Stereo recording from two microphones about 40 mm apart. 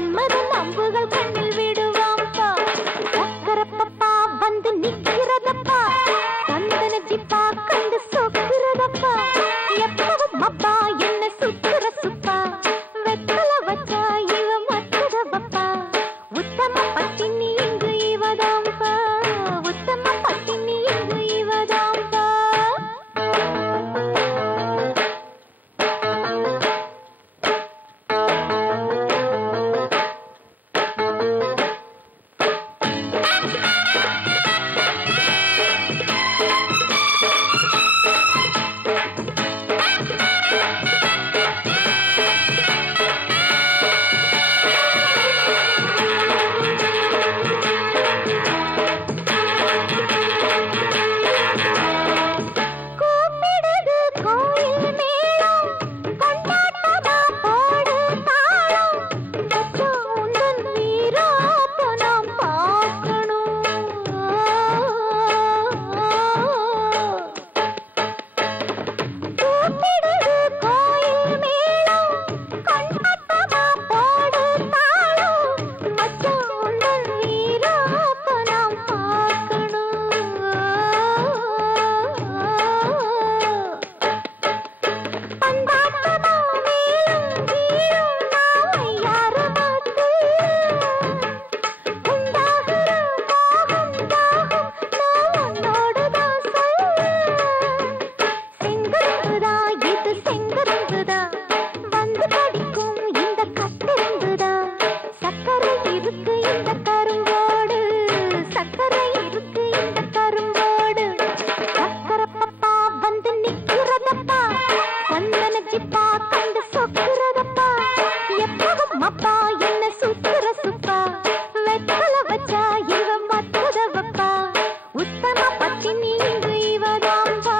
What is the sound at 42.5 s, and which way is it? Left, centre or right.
Music, right.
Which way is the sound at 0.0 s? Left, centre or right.
Right.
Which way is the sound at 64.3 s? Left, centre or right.
Right.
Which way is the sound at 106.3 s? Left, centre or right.
Right.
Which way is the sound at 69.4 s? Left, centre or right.
Right.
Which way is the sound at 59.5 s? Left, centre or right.
Right.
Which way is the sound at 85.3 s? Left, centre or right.
Right.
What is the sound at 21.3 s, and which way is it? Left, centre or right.
Music, right.